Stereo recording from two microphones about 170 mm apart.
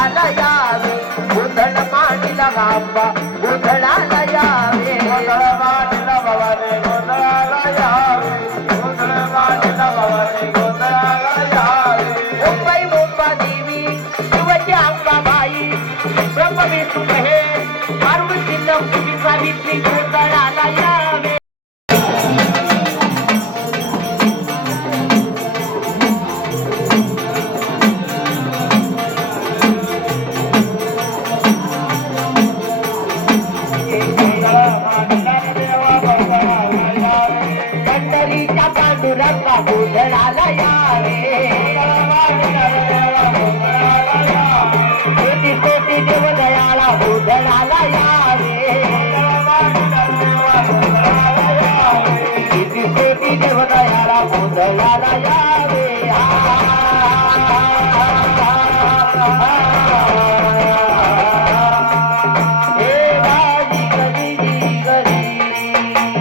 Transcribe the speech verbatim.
यावे गोंधळ मांडला बाबा गोंधळाला यावे गोंधळ मांडला बाबाने गोंधळाला यावे गोंधळ मांडला बाबाने गोंधळाला यावे मुंबई मुंबा देवी शिवची अंबाबाई ब्रह्म विष्णू हे पार्वती लक्ष्मी सावित्री गोंधळाला यावे गोंधळाला यावे कोटी कोटी देवदयाला गोंधळाला यावे कोटी कोटी देवदयाला गोंधळाला यावे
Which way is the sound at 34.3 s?
45° left (ahead or behind).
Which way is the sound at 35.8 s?
45° left (ahead or behind).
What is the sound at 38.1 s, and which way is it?
Music, 50° left (ahead or behind).